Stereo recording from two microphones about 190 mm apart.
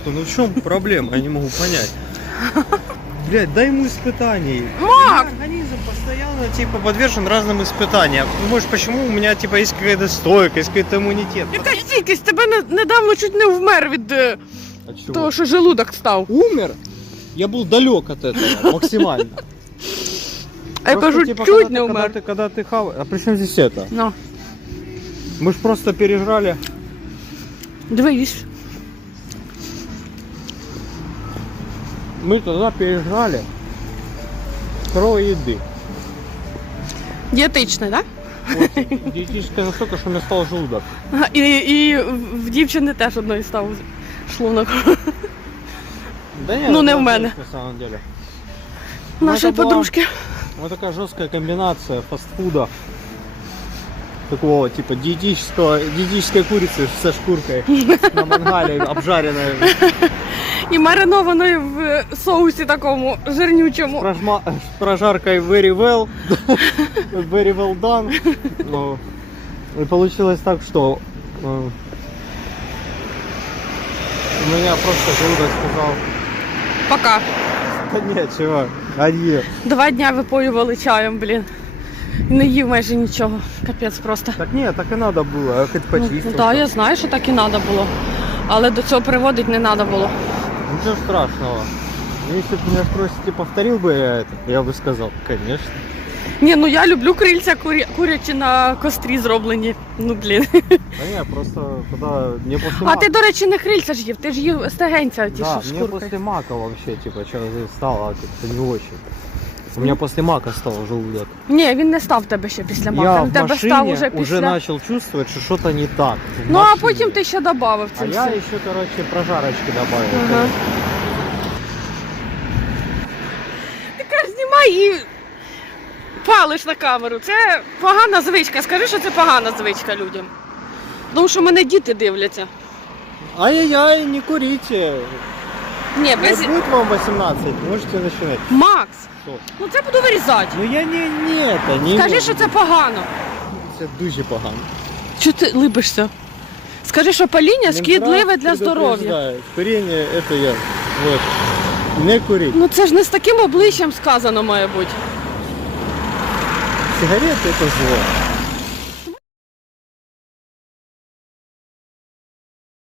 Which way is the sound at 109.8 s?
15° right (ahead or behind).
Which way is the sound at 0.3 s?
35° left (ahead or behind).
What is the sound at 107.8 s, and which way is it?
Speech, 15° right (ahead or behind).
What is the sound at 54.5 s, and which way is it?
Speech, 20° right (ahead or behind).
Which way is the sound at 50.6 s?
30° right (ahead or behind).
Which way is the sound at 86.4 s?
25° right (ahead or behind).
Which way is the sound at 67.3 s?
30° right (ahead or behind).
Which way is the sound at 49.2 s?
5° right (ahead or behind).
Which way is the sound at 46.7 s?
5° left (ahead or behind).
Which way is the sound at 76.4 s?
55° right (ahead or behind).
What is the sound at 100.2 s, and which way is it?
Speech, 10° right (ahead or behind).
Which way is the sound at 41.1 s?
5° left (ahead or behind).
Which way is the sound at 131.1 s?
35° left (ahead or behind).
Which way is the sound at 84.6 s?
15° right (ahead or behind).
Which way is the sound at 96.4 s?
15° right (ahead or behind).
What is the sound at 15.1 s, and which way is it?
Speech, 20° right (ahead or behind).